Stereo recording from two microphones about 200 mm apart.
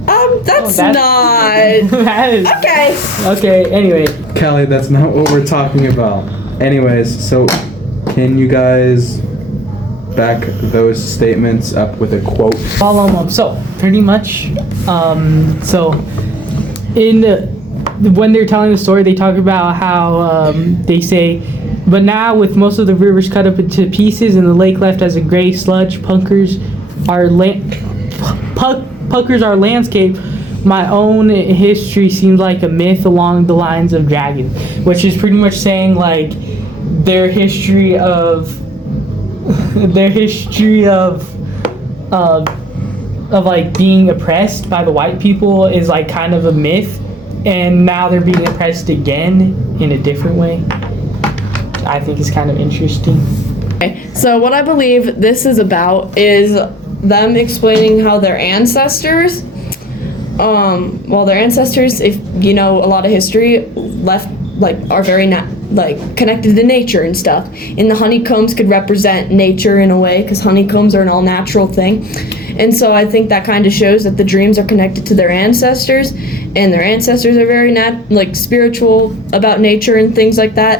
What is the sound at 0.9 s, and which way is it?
Speech, 50° left (ahead or behind).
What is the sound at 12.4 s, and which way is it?
Rub, 5° left (ahead or behind).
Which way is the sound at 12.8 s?
15° right (ahead or behind).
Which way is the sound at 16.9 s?
10° right (ahead or behind).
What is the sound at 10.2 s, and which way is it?
Speech, 45° left (ahead or behind).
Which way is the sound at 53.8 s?
45° left (ahead or behind).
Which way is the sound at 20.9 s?
10° right (ahead or behind).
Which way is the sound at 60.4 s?
50° left (ahead or behind).